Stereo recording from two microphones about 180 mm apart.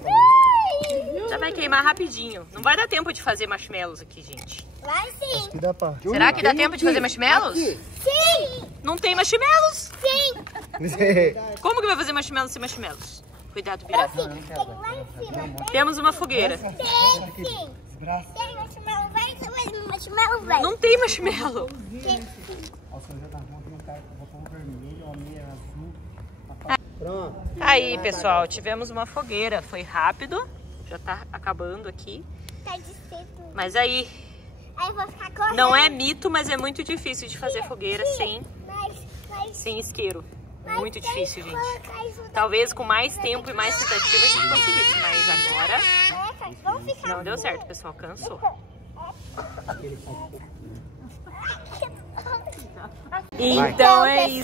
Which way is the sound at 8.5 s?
5° right (ahead or behind).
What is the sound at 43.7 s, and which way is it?
Speech, 25° left (ahead or behind).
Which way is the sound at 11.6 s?
5° right (ahead or behind).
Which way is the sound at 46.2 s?
40° left (ahead or behind).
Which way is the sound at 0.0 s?
5° left (ahead or behind).